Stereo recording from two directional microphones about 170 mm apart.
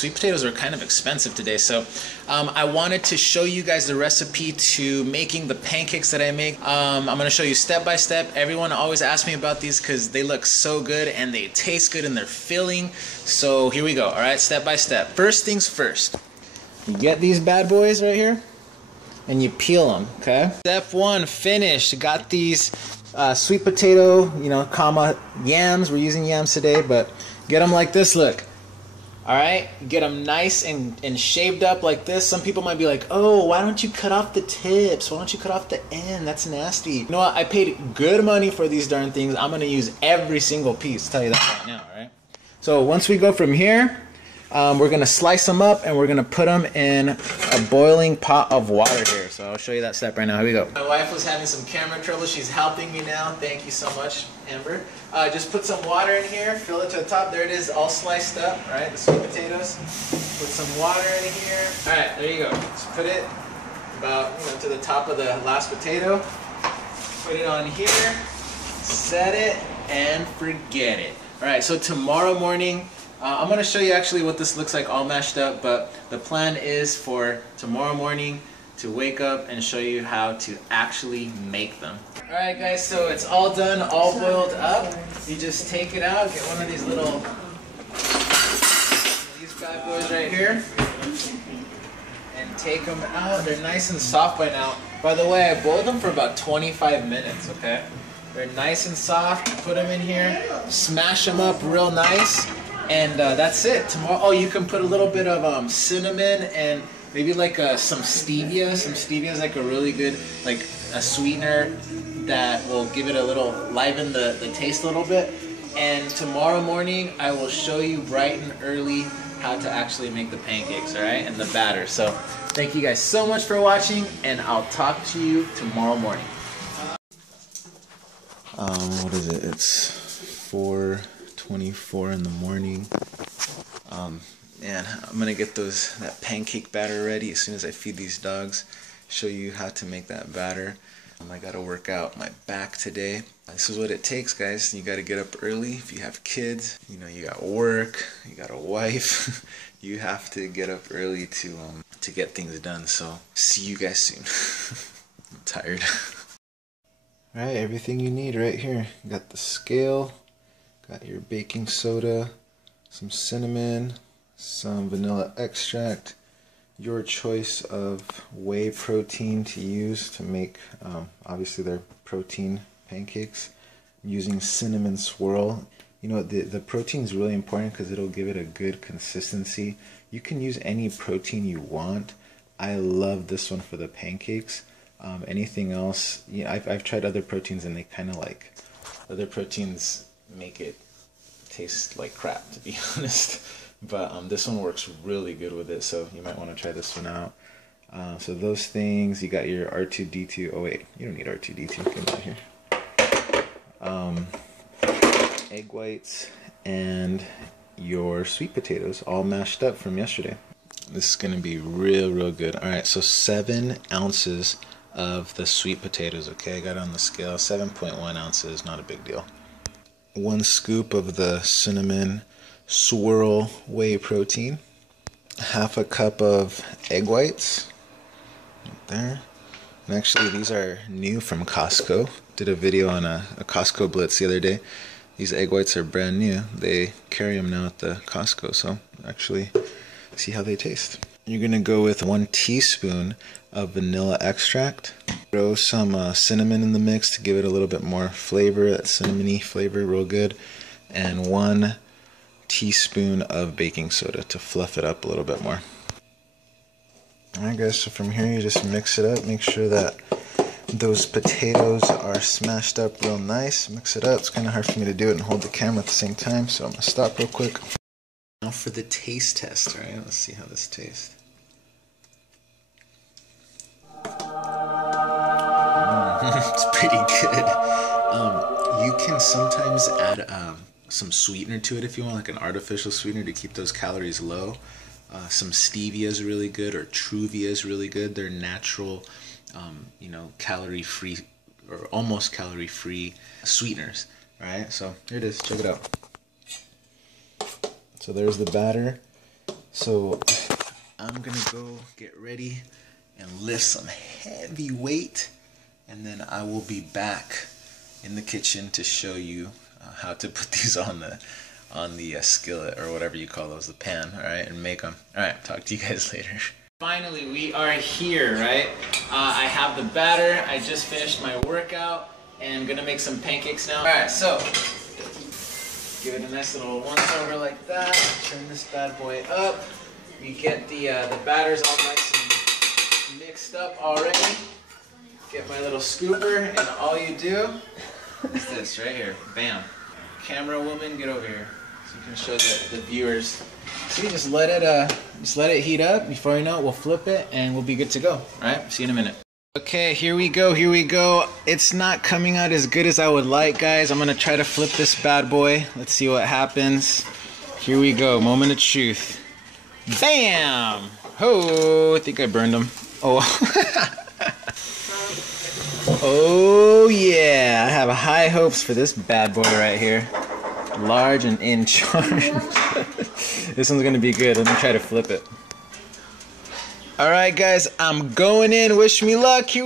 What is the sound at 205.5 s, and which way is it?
Speech, 10° left (ahead or behind).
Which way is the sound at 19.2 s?
25° right (ahead or behind).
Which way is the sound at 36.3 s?
Centre (ahead or behind).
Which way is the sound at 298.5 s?
45° right (ahead or behind).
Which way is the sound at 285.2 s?
5° left (ahead or behind).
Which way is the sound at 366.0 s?
Centre (ahead or behind).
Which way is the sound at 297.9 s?
45° right (ahead or behind).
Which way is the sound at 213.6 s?
5° left (ahead or behind).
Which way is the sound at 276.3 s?
Centre (ahead or behind).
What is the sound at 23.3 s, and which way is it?
Speech, 25° left (ahead or behind).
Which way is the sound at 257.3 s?
Centre (ahead or behind).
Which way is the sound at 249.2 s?
5° left (ahead or behind).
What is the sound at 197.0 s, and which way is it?
Speech, 10° left (ahead or behind).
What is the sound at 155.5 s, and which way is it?
Speech, centre (ahead or behind).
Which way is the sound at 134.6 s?
Centre (ahead or behind).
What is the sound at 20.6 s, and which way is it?
A man's voice, 5° left (ahead or behind).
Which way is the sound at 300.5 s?
Centre (ahead or behind).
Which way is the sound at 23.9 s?
10° left (ahead or behind).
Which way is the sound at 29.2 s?
5° left (ahead or behind).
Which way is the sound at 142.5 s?
5° left (ahead or behind).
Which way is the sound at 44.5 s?
20° left (ahead or behind).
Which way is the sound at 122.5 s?
15° left (ahead or behind).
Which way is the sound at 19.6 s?
40° right (ahead or behind).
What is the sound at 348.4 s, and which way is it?
Speech, centre (ahead or behind).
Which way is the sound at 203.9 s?
10° left (ahead or behind).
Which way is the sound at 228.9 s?
10° left (ahead or behind).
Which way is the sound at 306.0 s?
Centre (ahead or behind).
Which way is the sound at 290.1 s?
Centre (ahead or behind).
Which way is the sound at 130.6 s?
50° right (ahead or behind).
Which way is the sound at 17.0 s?
40° right (ahead or behind).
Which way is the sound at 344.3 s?
30° right (ahead or behind).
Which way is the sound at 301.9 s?
5° left (ahead or behind).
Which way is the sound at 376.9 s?
5° left (ahead or behind).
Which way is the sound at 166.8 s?
5° left (ahead or behind).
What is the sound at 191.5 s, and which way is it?
Speech, 5° left (ahead or behind).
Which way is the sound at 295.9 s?
10° left (ahead or behind).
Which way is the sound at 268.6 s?
Centre (ahead or behind).